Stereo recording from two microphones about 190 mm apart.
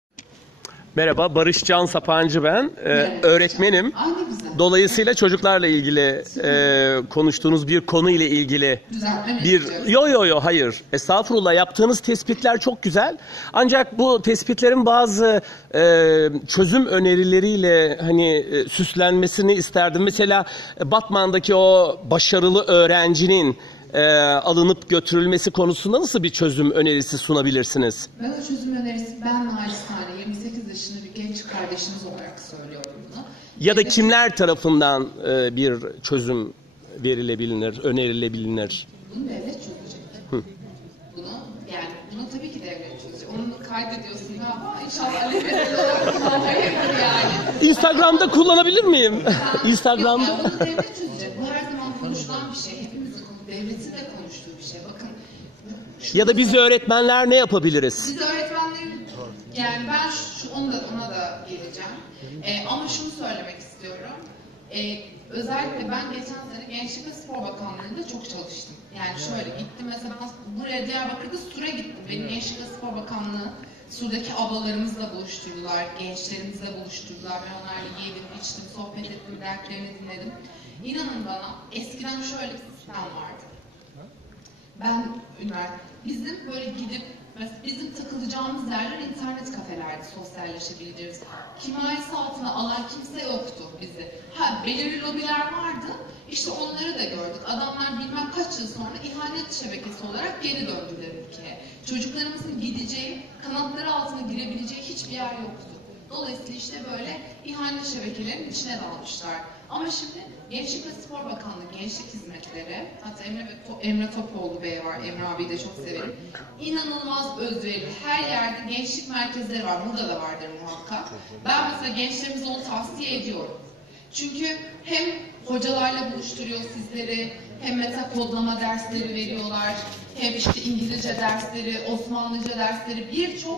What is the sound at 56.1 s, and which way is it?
A man's voice, 25° left (ahead or behind).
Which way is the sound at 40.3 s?
20° left (ahead or behind).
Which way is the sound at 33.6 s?
10° left (ahead or behind).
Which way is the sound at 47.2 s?
25° left (ahead or behind).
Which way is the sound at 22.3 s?
20° left (ahead or behind).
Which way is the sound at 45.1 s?
35° right (ahead or behind).